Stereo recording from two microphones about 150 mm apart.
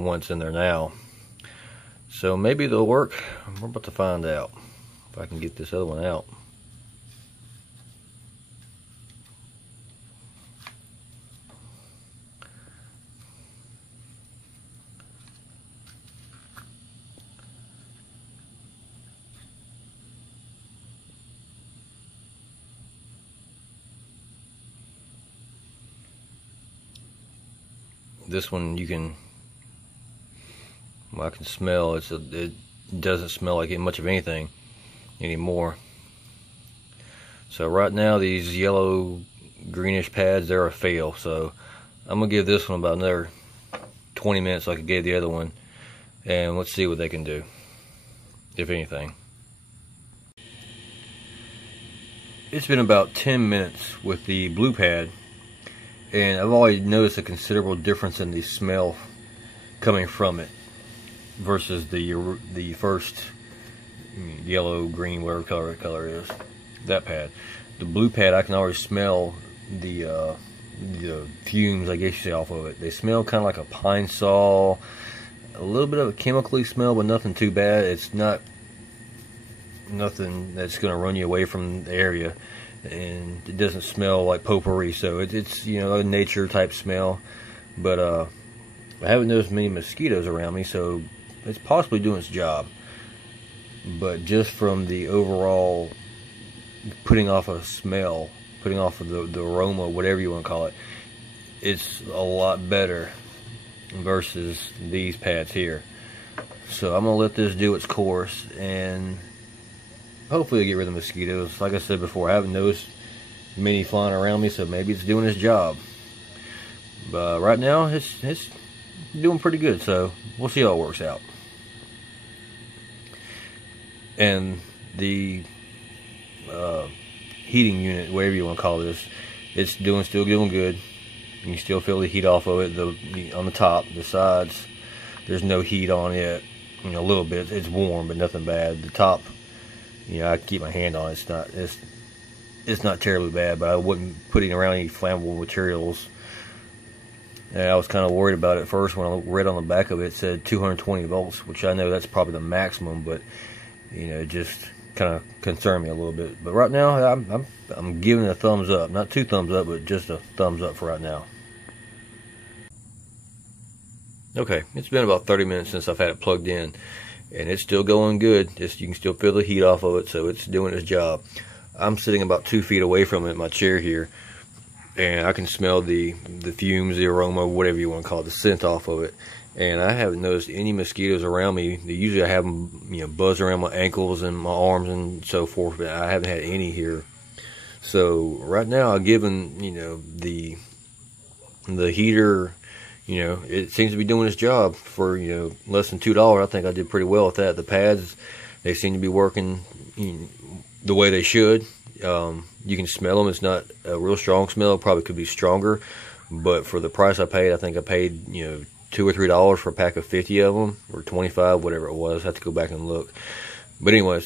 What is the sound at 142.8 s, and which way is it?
Speech, 20° right (ahead or behind).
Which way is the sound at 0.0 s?
5° right (ahead or behind).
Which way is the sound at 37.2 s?
Centre (ahead or behind).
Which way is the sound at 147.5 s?
15° right (ahead or behind).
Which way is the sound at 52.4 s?
10° right (ahead or behind).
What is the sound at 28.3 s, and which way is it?
Speech, centre (ahead or behind).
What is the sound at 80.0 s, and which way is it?
Speech, 25° right (ahead or behind).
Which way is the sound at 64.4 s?
15° right (ahead or behind).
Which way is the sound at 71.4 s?
20° right (ahead or behind).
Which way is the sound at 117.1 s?
10° right (ahead or behind).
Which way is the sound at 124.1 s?
15° right (ahead or behind).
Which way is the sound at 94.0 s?
25° right (ahead or behind).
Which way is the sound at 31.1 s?
5° left (ahead or behind).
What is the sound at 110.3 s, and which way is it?
Speech, 25° right (ahead or behind).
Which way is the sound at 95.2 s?
15° right (ahead or behind).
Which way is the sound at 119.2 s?
10° right (ahead or behind).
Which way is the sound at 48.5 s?
Centre (ahead or behind).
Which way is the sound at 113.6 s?
30° right (ahead or behind).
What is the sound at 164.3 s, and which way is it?
Speech, 10° right (ahead or behind).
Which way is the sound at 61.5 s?
10° right (ahead or behind).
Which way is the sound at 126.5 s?
10° right (ahead or behind).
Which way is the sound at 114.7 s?
15° right (ahead or behind).